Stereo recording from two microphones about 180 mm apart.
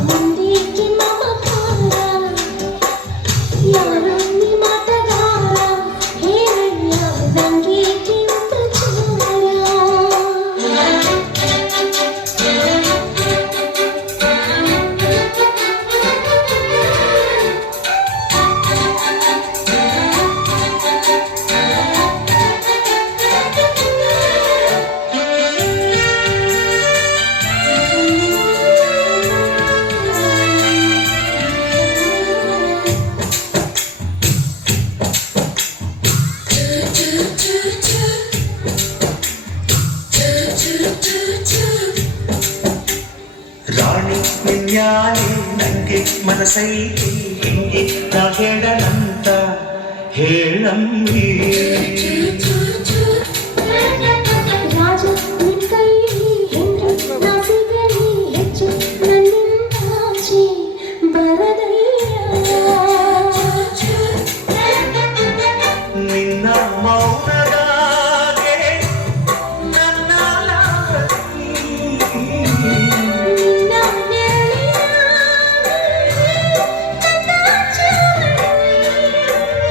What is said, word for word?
ರಾಣಿ ನಿನ್ಯಾನೆ ನಂಗೆ ಮನಸೈತಿ ಹಿಂಗೆ ನಾ ಹೇಳನಂತ ಹೇಳಮ್ಮಿ ರಾಜ ನಿನ್ ಕೈ ಹೆಂಗೆ ನಾ ಸಿಗಲಿ ಹೆಚ್ಚು ನನ್ನಿಂದ ಆಚೆ ಬರದಯ್ಯ ನಿನ್ನ ಮೌನದಾಗೆ ನನ್ನ ಲಾವಣಿ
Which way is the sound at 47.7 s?
30° right (ahead or behind).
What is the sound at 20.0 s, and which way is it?
Music, 30° right (ahead or behind).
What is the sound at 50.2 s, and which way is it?
Music, 30° right (ahead or behind).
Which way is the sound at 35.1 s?
30° right (ahead or behind).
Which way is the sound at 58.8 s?
30° right (ahead or behind).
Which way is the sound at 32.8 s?
30° right (ahead or behind).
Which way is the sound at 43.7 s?
30° right (ahead or behind).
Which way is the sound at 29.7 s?
30° right (ahead or behind).